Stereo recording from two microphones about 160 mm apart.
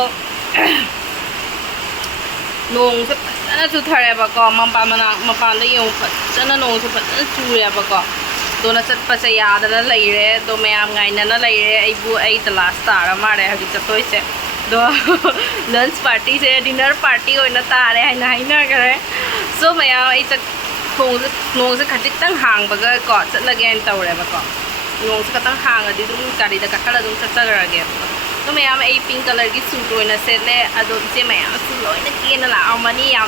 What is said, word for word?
ꯅꯣꯡꯁꯦ ꯐꯖꯅ ꯆꯨꯊꯔꯦꯕꯀꯣ ꯃꯄꯥꯟ ꯃꯅꯥꯛ ꯃꯄꯥꯟꯗ ꯌꯦꯡꯉꯨ ꯐꯖꯅ ꯅꯣꯡꯁꯦ ꯐꯖꯅ ꯆꯨꯔꯦꯕꯀꯣ ꯑꯗꯨꯅ ꯆꯠꯄꯁꯦ ꯌꯥꯗꯅ ꯂꯩꯔꯦ ꯑꯗꯣ ꯃꯌꯥꯝ ꯉꯥꯏꯅꯅ ꯂꯩꯔꯦ ꯑꯩꯕꯨ ꯑꯩꯗ ꯂꯥꯁ ꯇꯥꯔ ꯃꯥꯜꯂꯦ ꯍꯧꯖꯤꯛ ꯆꯠꯇꯣꯏꯁꯦ ꯑꯗꯣ ꯂꯟꯆ ꯄꯥꯔꯇꯤꯁꯦ ꯗꯤꯅꯔ ꯄꯥꯔꯇꯤ ꯑꯣꯏꯅ ꯇꯥꯔꯦ ꯍꯥꯏꯅ ꯍꯥꯏꯅꯈ꯭ꯔꯦ ꯁꯣ ꯃꯌꯥꯝ ꯑꯩ ꯊꯣꯡꯁꯦ ꯅꯣꯡꯁꯦ ꯈꯖꯤꯛꯇꯪ ꯍꯥꯡꯕꯒ ꯀꯣ ꯆꯠꯂꯒꯦꯅ ꯇꯧꯔꯦꯕꯀꯣ ꯅꯣꯡꯁꯦ ꯈꯤꯇꯪ ꯍꯥꯡꯉꯗꯤ ꯑꯗꯨꯝ ꯒꯥꯔꯤꯗ ꯀꯥꯈꯠꯂ ꯑꯗꯨꯝ ꯆꯠꯆꯈ꯭ꯔꯒꯦꯕꯀꯣ ꯑꯗꯣ ꯃꯌꯥꯝ ꯑꯩ ꯄꯤꯡ ꯀꯂꯔꯒꯤ ꯁꯨꯠ ꯑꯣꯏꯅ ꯁꯦꯠꯂꯦ ꯑꯗꯣ ꯏꯆꯦ ꯃꯌꯥꯝꯁꯨ ꯂꯣꯏꯅ ꯀꯦꯅ ꯂꯥꯛꯑꯝꯃꯅꯤ ꯌꯥꯝ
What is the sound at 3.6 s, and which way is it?
Speech, centre (ahead or behind).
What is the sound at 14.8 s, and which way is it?
Speech, centre (ahead or behind).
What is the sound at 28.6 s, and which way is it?
Speech, centre (ahead or behind).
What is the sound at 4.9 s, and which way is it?
Speech, 40° left (ahead or behind).